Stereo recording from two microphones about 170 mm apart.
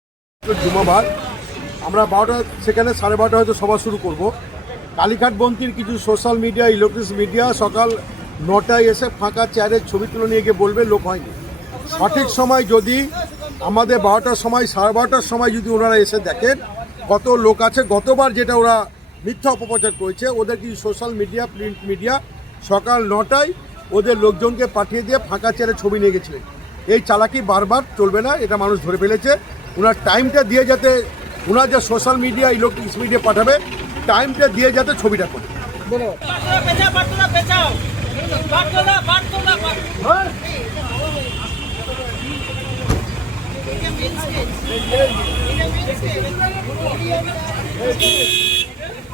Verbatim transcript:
জুমাবার আমরা বারোটা সেখানে সাড়ে বারোটা হয়তো সভা শুরু করব। কালীঘাটবন্তীর কিছু সোশ্যাল মিডিয়া ইলেকট্রনিক্স মিডিয়া সকাল নটায় এসে ফাঁকা চেয়ারের ছবি তুলে নিয়ে গিয়ে বলবে লোক হয়নি। সঠিক সময় যদি আমাদের বারোটার সময় সাড়ে বারোটার সময় যদি ওনারা এসে দেখেন কত লোক আছে, গতবার যেটা ওরা মিথ্যা অপপ্রচার করেছে, ওদের কিছু সোশ্যাল মিডিয়া প্রিন্ট মিডিয়া সকাল নটায় ওদের লোকজনকে পাঠিয়ে দিয়ে ফাঁকা চেয়ারে ছবি নিয়ে গেছিলেন। এই চালাকি বারবার চলবে না, এটা মানুষ ধরে ফেলেছে। ওনার টাইমটা দিয়ে যাতে ওনার যে সোশ্যাল মিডিয়া ইলেকট্রনিক্স মিডিয়া পাঠাবে টাইমটা দিয়ে যাতে ছবিটা করে।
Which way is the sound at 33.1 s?
30° left (ahead or behind).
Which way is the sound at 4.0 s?
15° left (ahead or behind).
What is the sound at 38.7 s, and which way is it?
Speech, 35° left (ahead or behind).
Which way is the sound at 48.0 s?
25° left (ahead or behind).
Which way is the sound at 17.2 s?
30° left (ahead or behind).